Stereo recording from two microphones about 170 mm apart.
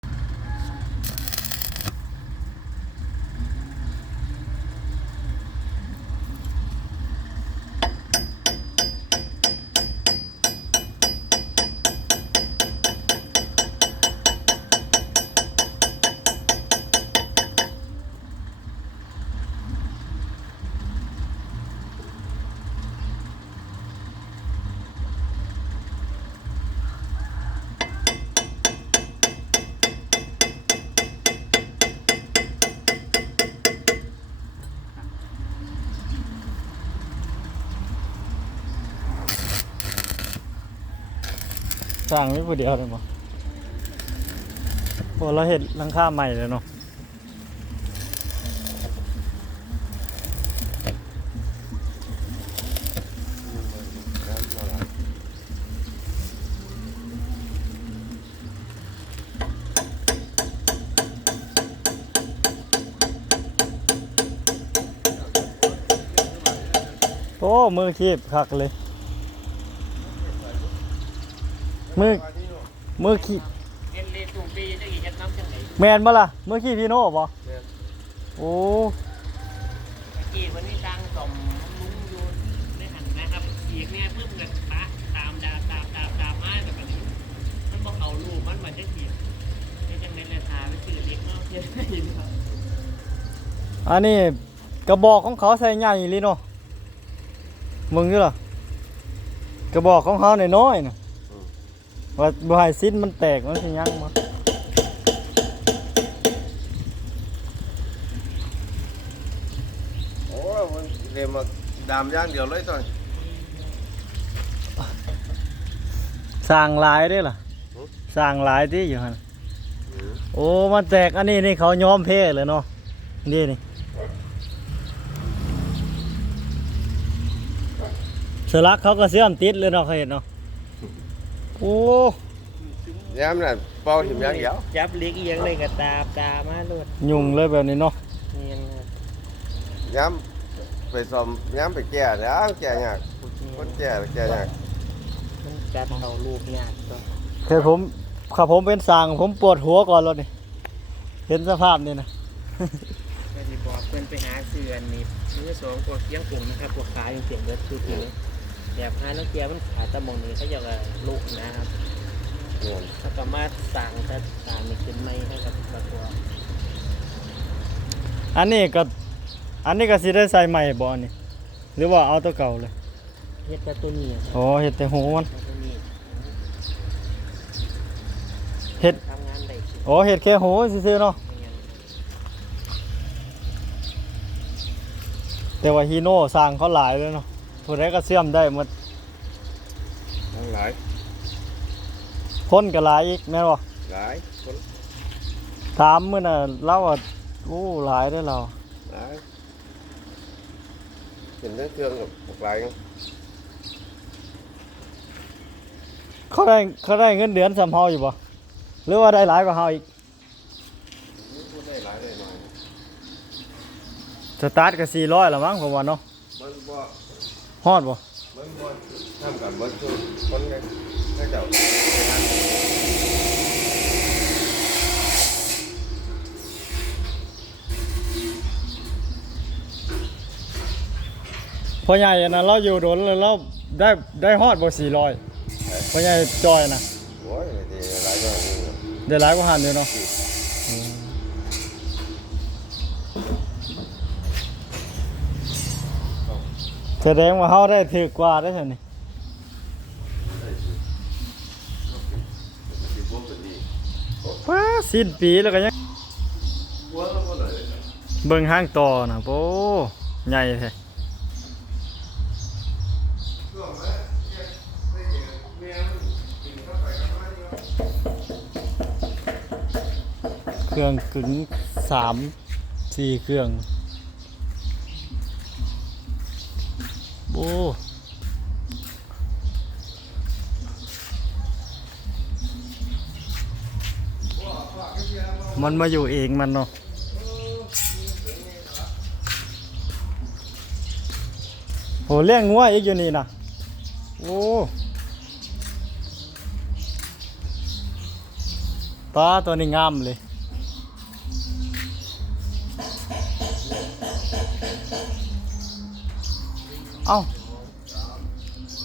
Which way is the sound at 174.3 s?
35° right (ahead or behind).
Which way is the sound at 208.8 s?
20° right (ahead or behind).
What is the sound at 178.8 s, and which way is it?
Speech, 35° right (ahead or behind).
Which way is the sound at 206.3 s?
15° right (ahead or behind).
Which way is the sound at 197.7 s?
25° right (ahead or behind).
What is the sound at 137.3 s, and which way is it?
Speech, 35° right (ahead or behind).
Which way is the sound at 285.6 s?
10° left (ahead or behind).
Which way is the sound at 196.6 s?
10° right (ahead or behind).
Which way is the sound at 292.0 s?
15° right (ahead or behind).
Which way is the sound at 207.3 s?
35° right (ahead or behind).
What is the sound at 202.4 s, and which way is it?
Speech, 45° right (ahead or behind).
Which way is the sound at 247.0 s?
25° right (ahead or behind).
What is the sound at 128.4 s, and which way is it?
Speech, 35° right (ahead or behind).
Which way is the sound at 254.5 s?
5° right (ahead or behind).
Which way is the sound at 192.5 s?
30° right (ahead or behind).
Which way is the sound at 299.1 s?
10° right (ahead or behind).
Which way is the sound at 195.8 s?
15° right (ahead or behind).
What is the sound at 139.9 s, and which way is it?
Speech, 20° left (ahead or behind).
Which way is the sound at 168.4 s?
45° right (ahead or behind).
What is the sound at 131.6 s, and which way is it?
Speech, 45° right (ahead or behind).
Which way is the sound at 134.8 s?
65° right (ahead or behind).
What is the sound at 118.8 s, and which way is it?
Speech, 5° right (ahead or behind).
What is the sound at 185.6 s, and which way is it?
Speech, 30° right (ahead or behind).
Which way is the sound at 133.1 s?
Centre (ahead or behind).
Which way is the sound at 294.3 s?
10° right (ahead or behind).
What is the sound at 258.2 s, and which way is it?
Speech, centre (ahead or behind).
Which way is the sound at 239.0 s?
65° right (ahead or behind).